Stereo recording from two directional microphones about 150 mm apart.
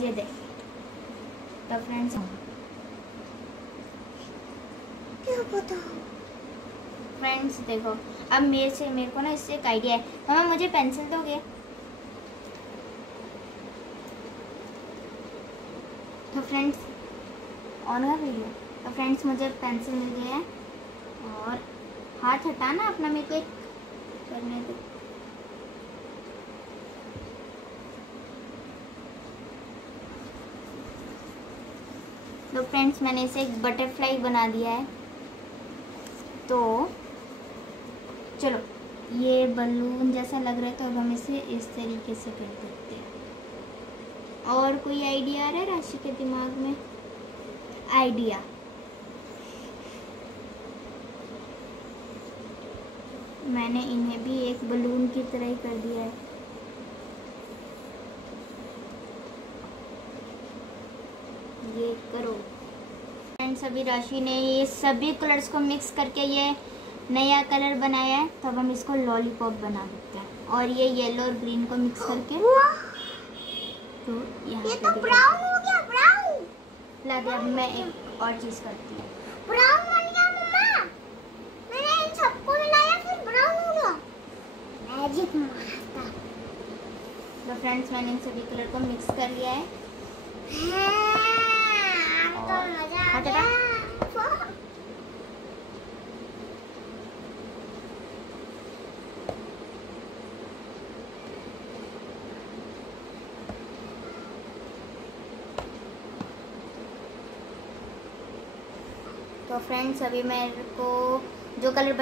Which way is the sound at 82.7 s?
20° left (ahead or behind).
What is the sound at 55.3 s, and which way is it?
Speech, 55° left (ahead or behind).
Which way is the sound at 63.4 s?
35° right (ahead or behind).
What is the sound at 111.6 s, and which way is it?
A woman's voice, 15° right (ahead or behind).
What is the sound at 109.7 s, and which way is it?
A woman's voice, 20° right (ahead or behind).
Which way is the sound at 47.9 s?
45° left (ahead or behind).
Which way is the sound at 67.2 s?
35° right (ahead or behind).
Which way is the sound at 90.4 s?
20° left (ahead or behind).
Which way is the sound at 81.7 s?
20° left (ahead or behind).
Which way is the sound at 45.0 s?
40° left (ahead or behind).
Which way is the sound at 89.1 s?
30° right (ahead or behind).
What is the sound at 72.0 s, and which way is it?
A woman's voice, 20° right (ahead or behind).